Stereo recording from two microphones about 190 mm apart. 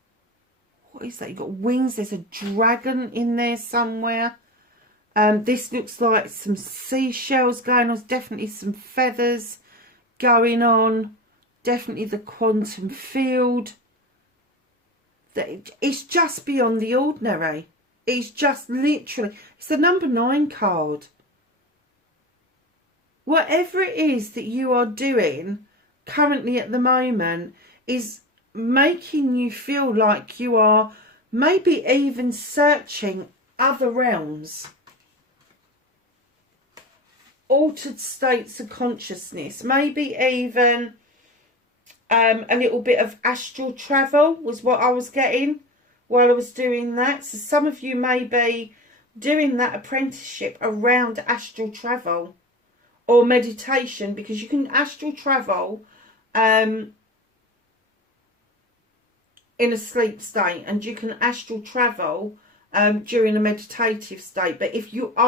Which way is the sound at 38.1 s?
55° right (ahead or behind).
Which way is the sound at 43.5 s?
45° right (ahead or behind).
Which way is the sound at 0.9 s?
50° right (ahead or behind).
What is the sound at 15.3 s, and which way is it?
Speech, 50° right (ahead or behind).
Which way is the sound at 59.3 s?
50° right (ahead or behind).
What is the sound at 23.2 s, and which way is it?
A woman's voice, 55° right (ahead or behind).